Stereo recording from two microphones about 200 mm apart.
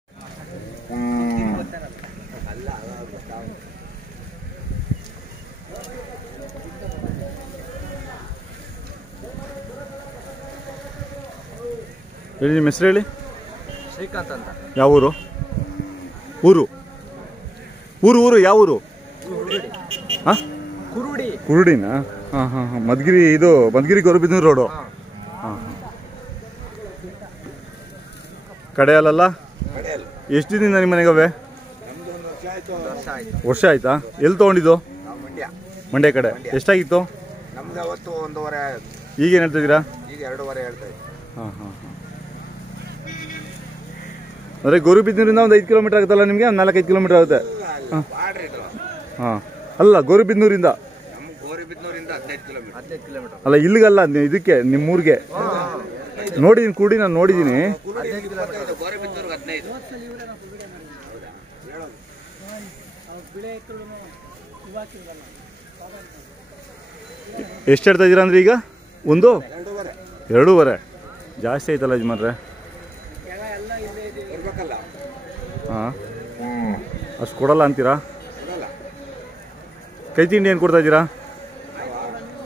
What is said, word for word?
ಹೇಳಿ ನಿಮ್ಮ ಹೆಸರು ಹೇಳಿ. ಶ್ರೀಕಾಂತ್ ಅಂತ. ಯಾವ ಊರು? ಊರು ಊರು ಊರು ಯಾವ ಊರು? ಹಾಂ ಕುರುಡಿ. ಕುರುಡಿನಾ? ಹಾಂ ಹಾಂ ಹಾಂ. ಮಧುಗಿರಿ ಇದು ಮಧುಗಿರಿ ಗೌರಿಬಿದನೂರು ರೋಡು. ಹಾಂ ಹಾಂ. ಕಡೆಯಲ್ಲ? ಎಷ್ಟು ದಿನದಿಂದ ನಿಮ್ಮ ಮನೆಗವೆ? ವರ್ಷ ಆಯ್ತಾ? ಎಲ್ಲಿ ತೊಗೊಂಡಿದ್ದು? ಮಂಡ್ಯ ಕಡೆ. ಎಷ್ಟಾಗಿತ್ತು? ಈಗೇನು ಹೇಳ್ತಿದ್ದೀರಾ? ಹಾಂ ಹಾಂ ಹಾಂ. ಅಂದರೆ ಗೌರಿಬಿದನೂರಿಂದ ಒಂದು ಐದು ಕಿಲೋಮೀಟರ್ ಆಗುತ್ತಲ್ಲ ನಿಮಗೆ? ಒಂದು ನಾಲ್ಕೈದು ಕಿಲೋಮೀಟರ್ ಆಗುತ್ತೆ. ಹಾಂ ಹಾಂ. ಅಲ್ಲ ಗೌರಿಬಿದನೂರಿಂದ ಅಲ್ಲ ಇಲ್ಲಿಗಲ್ಲ, ಇದಕ್ಕೆ ನಿಮ್ಮೂರಿಗೆ ನೋಡಿದೀನಿ. ಕೂಡಿ ನಾನು ನೋಡಿದ್ದೀನಿ. ಎಷ್ಟು ಹೇಳ್ತಾ ಇದ್ದೀರಾ ಅಂದ್ರೆ ಈಗ? ಒಂದು ಎರಡೂವರೆ. ಜಾಸ್ತಿ ಆಯ್ತಲ್ಲ ಯಜಮಾನ್ರೆ. ಹಾಂ ಅಷ್ಟು ಕೊಡಲ್ಲ ಅಂತೀರಾ? ಕೈ ತಿಂಡಿ ಏನು ಕೊಡ್ತಾ ಇದ್ದೀರಾ?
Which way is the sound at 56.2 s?
10° right (ahead or behind).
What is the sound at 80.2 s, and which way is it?
Speech, 5° right (ahead or behind).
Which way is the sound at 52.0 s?
55° right (ahead or behind).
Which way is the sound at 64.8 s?
45° right (ahead or behind).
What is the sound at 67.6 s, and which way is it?
A man's voice, 5° left (ahead or behind).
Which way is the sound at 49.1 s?
5° right (ahead or behind).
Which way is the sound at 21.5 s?
5° right (ahead or behind).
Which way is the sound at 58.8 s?
55° right (ahead or behind).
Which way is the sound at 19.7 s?
30° right (ahead or behind).